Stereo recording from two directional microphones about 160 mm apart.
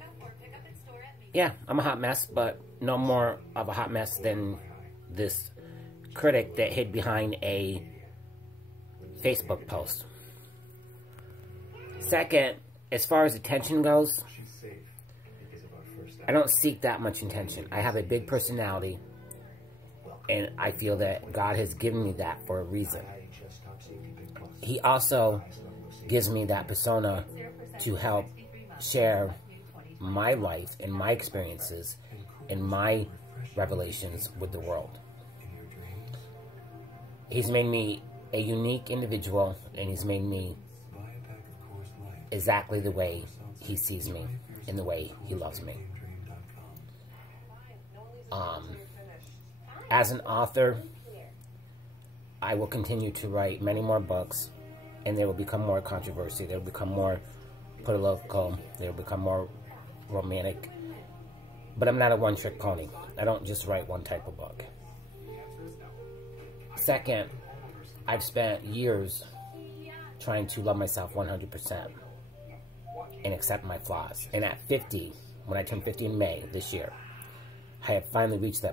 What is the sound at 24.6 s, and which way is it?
Speech, 25° right (ahead or behind).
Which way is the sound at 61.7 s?
25° right (ahead or behind).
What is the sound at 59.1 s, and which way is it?
Speech, 25° right (ahead or behind).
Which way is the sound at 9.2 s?
5° right (ahead or behind).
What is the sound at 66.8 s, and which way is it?
Speech, 25° right (ahead or behind).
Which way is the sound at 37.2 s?
25° right (ahead or behind).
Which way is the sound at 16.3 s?
15° right (ahead or behind).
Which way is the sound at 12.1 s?
10° right (ahead or behind).